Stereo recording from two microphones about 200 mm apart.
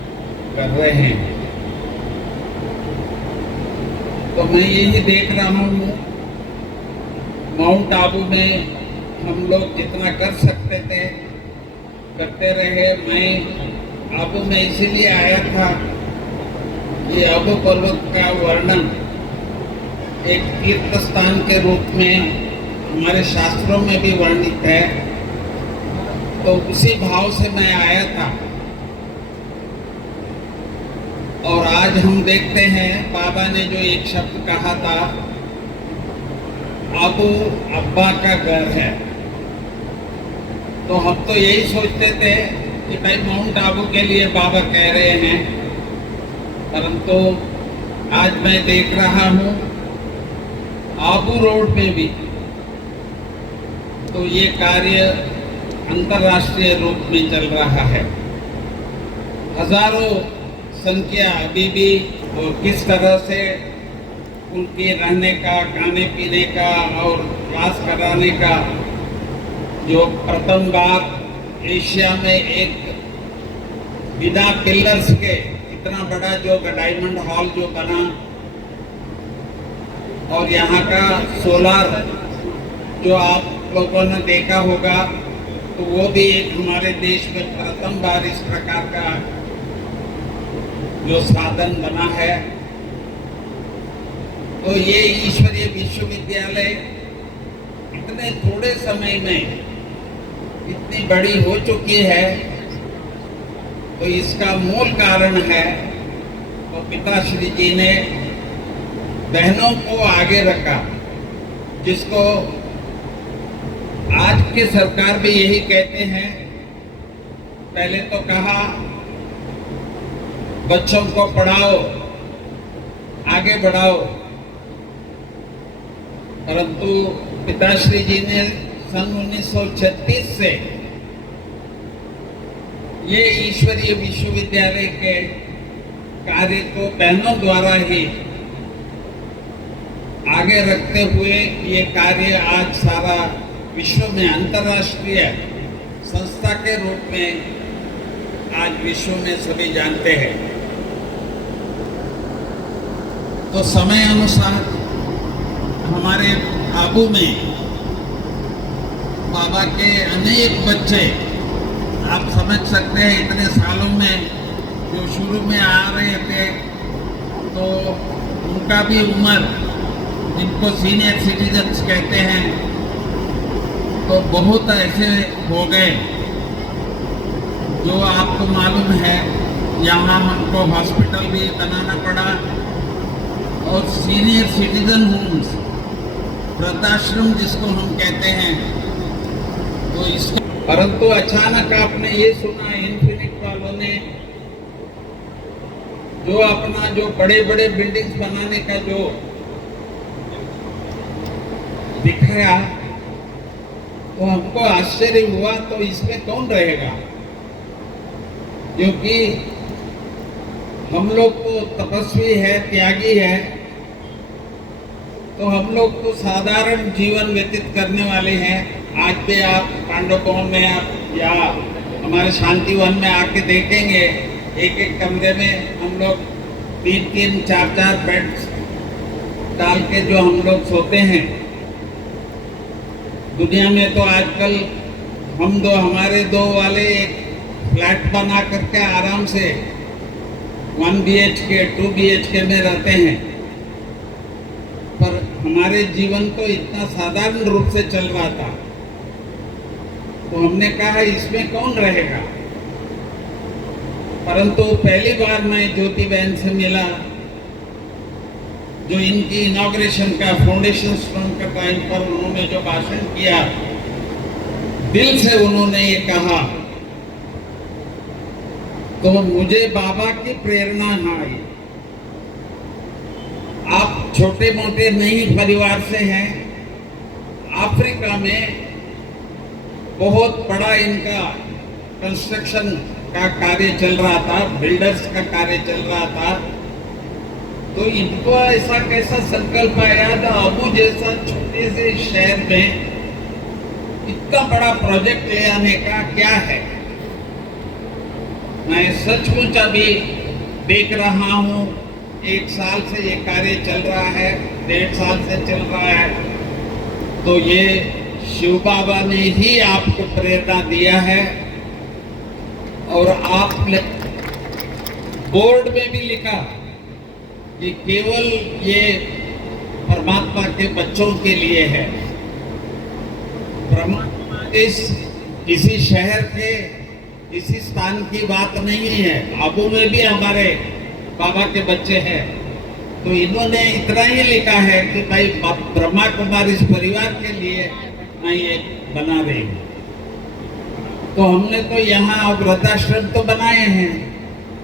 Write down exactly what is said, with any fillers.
कर रहे हैं। तो मैं यही देख रहा हूँ, माउंट आबू में हम लोग जितना कर सकते थे करते रहे। मैं आबू में इसीलिए आया था कि आबू पर्वत का वर्णन एक तीर्थ स्थान के रूप में हमारे शास्त्रों में भी वर्णित है, तो उसी भाव से मैं आया था। और आज हम देखते हैं बाबा ने जो एक शब्द कहा था, आबू अब्बा का घर है। तो हम तो यही सोचते थे कि भाई माउंट आबू के लिए बाबा कह रहे हैं, परंतु आज मैं देख रहा हूँ आबू रोड पे भी तो ये कार्य अंतर्राष्ट्रीय रूप में चल रहा है। हजारों संख्या अभी भी, और किस तरह से उनके रहने का, खाने पीने का और क्लास कराने का, जो प्रथम बार एशिया में एक बिना पिलर्स के इतना बड़ा जो डायमंड हॉल जो बना, और यहाँ का सोलार जो आप लोगों ने देखा होगा, तो वो भी एक हमारे देश में प्रथम बार इस प्रकार का जो साधन बना है। तो ये ईश्वरीय विश्वविद्यालय इतने थोड़े समय में इतनी बड़ी हो चुकी है, तो इसका मूल कारण है तो पिताश्री जी ने बहनों को आगे रखा, जिसको आज की सरकार भी यही कहते हैं। पहले तो कहा बच्चों को पढ़ाओ, आगे बढ़ाओ, परंतु पिताश्री जी ने सन उन्नीस सौ छत्तीस से ये ईश्वरीय विश्वविद्यालय के कार्य को बहनों द्वारा ही आगे रखते हुए ये कार्य आज सारा विश्व में अंतर्राष्ट्रीय संस्था के रूप में आज विश्व में सभी जानते हैं। तो समय अनुसार हमारे आबू में बाबा के अनेक बच्चे, आप समझ सकते हैं इतने सालों में जो शुरू में आ रहे थे, तो उनका भी उम्र, जिनको सीनियर सिटीजन्स कहते हैं, तो बहुत ऐसे हो गए जो आपको मालूम है। यहाँ हमको हॉस्पिटल भी बनाना पड़ा और सीनियर सिटीजन होम्स वृद्धाश्रम जिसको हम कहते हैं, तो इसको परंतु अचानक आपने ये सुना इन्फिनिट वालों ने जो अपना जो बड़े बड़े बिल्डिंग्स बनाने का जो दिखाया, तो हमको आश्चर्य हुआ, तो इसमें कौन रहेगा? क्योंकि हम लोग तो तपस्वी है, त्यागी है, तो हम लोग तो साधारण जीवन व्यतीत करने वाले हैं। आज भी आप पांडव भवन में आप या हमारे शांति वन में आके देखेंगे, एक एक कमरे में हम लोग तीन तीन चार चार बेड डाल के जो हम लोग सोते हैं। दुनिया में तो आजकल हम दो हमारे दो वाले एक फ्लैट बना करके आराम से वन बी एच के टू बी एच के में रहते हैं, पर हमारे जीवन तो इतना साधारण रूप से चल रहा था। तो हमने कहा इसमें कौन रहेगा? परंतु पहली बार मैं ज्योति बहन से मिला, जो इनकी इनॉग्रेशन का फाउंडेशन स्टोन का टाइम पर उन्होंने जो भाषण किया, दिल से उन्होंने ये कहा, तो मुझे बाबा की प्रेरणा आई। आप छोटे मोटे नहीं परिवार से हैं, अफ्रीका में बहुत बड़ा इनका कंस्ट्रक्शन का कार्य चल रहा था, बिल्डर्स का कार्य चल रहा था। तो इनको ऐसा कैसा संकल्प आया था, अबू जैसा छोटे से शहर में इतना बड़ा प्रोजेक्ट ले आने का क्या है? मैं सचमुच अभी देख रहा हूँ, एक साल से ये कार्य चल रहा है, डेढ़ साल से चल रहा है, तो ये शिव बाबा ने ही आपको प्रेरणा दिया है। और आपने बोर्ड में भी लिखा कि केवल ये परमात्मा के बच्चों के लिए है। परमात्मा इस किसी शहर के किसी स्थान की बात नहीं है। आबू में भी हमारे बाबा के बच्चे हैं, तो इन्होंने इतना ही लिखा है कि भाई ब्रह्मा कुमारी इस परिवार के लिए मैं ये बना रही हूँ। तो हमने तो यहाँ वृद्धाश्रम तो बनाए हैं,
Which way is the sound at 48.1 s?
30° left (ahead or behind).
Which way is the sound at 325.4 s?
30° left (ahead or behind).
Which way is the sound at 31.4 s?
30° left (ahead or behind).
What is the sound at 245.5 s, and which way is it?
A man's voice, 35° left (ahead or behind).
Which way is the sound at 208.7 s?
35° left (ahead or behind).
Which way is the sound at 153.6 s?
20° left (ahead or behind).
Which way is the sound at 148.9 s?
60° left (ahead or behind).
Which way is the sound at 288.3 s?
30° left (ahead or behind).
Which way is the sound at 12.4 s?
30° left (ahead or behind).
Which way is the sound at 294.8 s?
35° left (ahead or behind).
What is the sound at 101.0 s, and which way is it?
Speech, 30° left (ahead or behind).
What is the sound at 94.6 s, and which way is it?
Speech, 35° left (ahead or behind).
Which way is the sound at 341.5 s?
30° left (ahead or behind).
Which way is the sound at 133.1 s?
30° left (ahead or behind).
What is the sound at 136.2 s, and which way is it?
Speech, 35° left (ahead or behind).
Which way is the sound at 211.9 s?
35° left (ahead or behind).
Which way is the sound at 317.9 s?
30° left (ahead or behind).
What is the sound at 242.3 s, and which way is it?
A man's voice, 35° left (ahead or behind).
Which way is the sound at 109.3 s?
35° left (ahead or behind).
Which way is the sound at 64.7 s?
30° left (ahead or behind).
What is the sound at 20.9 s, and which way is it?
A man's voice, 30° left (ahead or behind).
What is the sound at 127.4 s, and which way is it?
Speech, 30° left (ahead or behind).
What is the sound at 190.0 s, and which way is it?
A man's voice, 25° left (ahead or behind).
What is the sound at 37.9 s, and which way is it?
A man's voice, 30° left (ahead or behind).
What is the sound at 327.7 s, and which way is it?
Speech, 35° left (ahead or behind).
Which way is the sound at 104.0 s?
30° left (ahead or behind).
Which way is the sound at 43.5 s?
30° left (ahead or behind).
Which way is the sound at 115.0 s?
30° left (ahead or behind).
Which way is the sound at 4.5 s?
30° left (ahead or behind).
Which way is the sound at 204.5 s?
30° left (ahead or behind).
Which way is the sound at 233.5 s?
35° left (ahead or behind).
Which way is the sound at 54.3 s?
30° left (ahead or behind).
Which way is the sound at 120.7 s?
30° left (ahead or behind).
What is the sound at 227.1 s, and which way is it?
Speech, 30° left (ahead or behind).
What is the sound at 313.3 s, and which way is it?
Speech, 30° left (ahead or behind).